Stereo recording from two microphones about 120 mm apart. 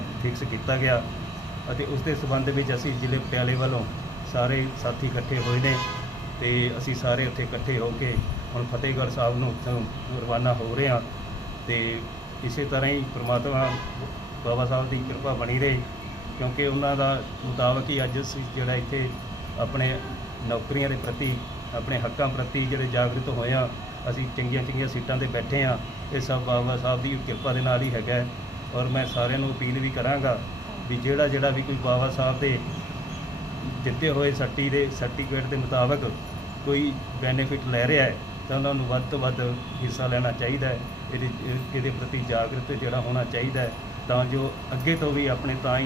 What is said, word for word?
Fix ਕੀਤਾ ਗਿਆ ਅਤੇ ਉਸ ਦੇ ਸੰਬੰਧ ਵਿੱਚ ਅਸੀਂ ਜ਼ਿਲ੍ਹੇ ਪਟਿਆਲੇ ਵੱਲੋਂ ਸਾਰੇ ਸਾਥੀ ਇਕੱਠੇ ਹੋਏ ਨੇ ਤੇ ਅਸੀਂ ਸਾਰੇ ਉੱਥੇ ਇਕੱਠੇ ਹੋ ਕੇ ਹੁਣ ਫਤਿਹਗੜ੍ਹ ਸਾਹਿਬ ਨੂੰ ਉੱਥੋਂ ਰਵਾਨਾ ਹੋ ਰਹੇ ਹਾਂ ਤੇ ਇਸੇ ਤਰ੍ਹਾਂ ਹੀ ਪ੍ਰਮਾਤਮਾ ਬਾਬਾ ਸਾਹਿਬ ਦੀ ਕਿਰਪਾ ਬਣੀ ਰਹੇ ਕਿਉਂਕਿ ਉਹਨਾਂ ਦਾ ਮੁਤਾਬਕ ਹੀ ਅੱਜ ਅਸੀਂ ਜਿਹੜਾ ਇੱਥੇ ਆਪਣੇ ਨੌਕਰੀਆਂ ਦੇ ਪ੍ਰਤੀ ਆਪਣੇ ਹੱਕਾਂ ਪ੍ਰਤੀ ਜਿਹੜੇ ਜਾਗਰੂਕ ਹੋਏ ਹਾਂ ਅਸੀਂ ਚੰਗੀਆਂ ਚੰਗੀਆਂ ਸੀਟਾਂ 'ਤੇ ਬੈਠੇ ਹਾਂ ਇਹ ਸਭ ਬਾਬਾ ਸਾਹਿਬ ਦੀ ਕਿਰਪਾ ਦੇ ਨਾਲ ਹੀ ਹੈਗਾ। ਔਰ ਮੈਂ ਸਾਰਿਆਂ ਨੂੰ ਅਪੀਲ ਵੀ ਕਰਾਂਗਾ ਵੀ ਜਿਹੜਾ ਜਿਹੜਾ ਵੀ ਕੋਈ ਬਾਬਾ ਸਾਹਿਬ ਦੇ ਦਿੱਤੇ ਹੋਏ ਸੱਟੀ ਦੇ ਸਰਟੀਫਿਕੇਟ ਦੇ ਮੁਤਾਬਕ ਕੋਈ ਬੈਨੀਫਿਟ ਲੈ ਰਿਹਾ ਹੈ ਤਾਂ ਉਹਨਾਂ ਨੂੰ ਵੱਧ ਤੋਂ ਵੱਧ ਹਿੱਸਾ ਲੈਣਾ ਚਾਹੀਦਾ ਹੈ। ਇਹਦੇ ਇਹਦੇ ਪ੍ਰਤੀ ਜਾਗਰੂਕ ਜਿਹੜਾ ਹੋਣਾ ਚਾਹੀਦਾ ਹੈ ਤਾਂ ਜੋ ਅੱਗੇ ਤੋਂ ਵੀ ਆਪਣੇ ਤਾਂ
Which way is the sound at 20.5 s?
30° left (ahead or behind).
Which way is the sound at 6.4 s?
30° left (ahead or behind).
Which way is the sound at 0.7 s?
30° left (ahead or behind).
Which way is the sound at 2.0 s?
30° left (ahead or behind).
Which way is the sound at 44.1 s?
30° left (ahead or behind).